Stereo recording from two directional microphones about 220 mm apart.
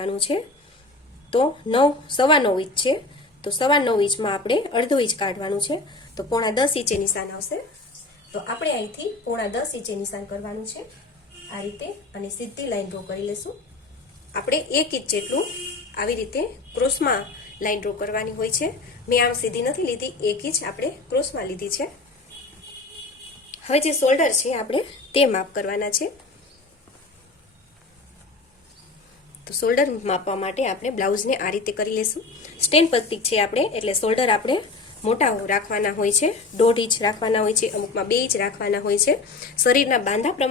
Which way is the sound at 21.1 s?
45° left (ahead or behind).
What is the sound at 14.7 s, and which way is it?
A woman's voice, 45° left (ahead or behind).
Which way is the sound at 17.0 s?
45° left (ahead or behind).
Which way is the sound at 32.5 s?
25° left (ahead or behind).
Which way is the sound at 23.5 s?
30° left (ahead or behind).